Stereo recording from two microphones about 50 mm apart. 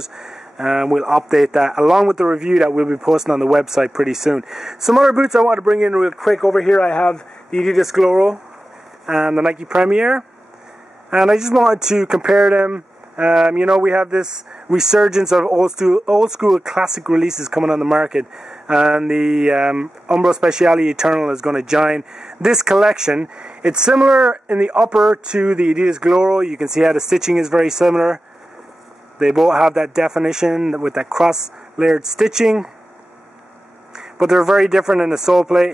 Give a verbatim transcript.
And we'll update that along with the review that we'll be posting on the website pretty soon. Some other boots I want to bring in real quick. Over here I have the Adidas Gloro and the Nike Premier, and I just wanted to compare them. Um, you know, we have this resurgence of old school, old school classic releases coming on the market, and the um, Umbro Speciale Eternal is going to join this collection. It's similar in the upper to the Adidas Gloro. You can see how the stitching is very similar. They both have that definition with that cross-layered stitching, but they're very different in the sole plate.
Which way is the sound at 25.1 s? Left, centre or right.
Centre.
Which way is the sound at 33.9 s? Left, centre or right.
Centre.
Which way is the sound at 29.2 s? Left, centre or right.
Centre.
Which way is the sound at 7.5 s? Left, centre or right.
Centre.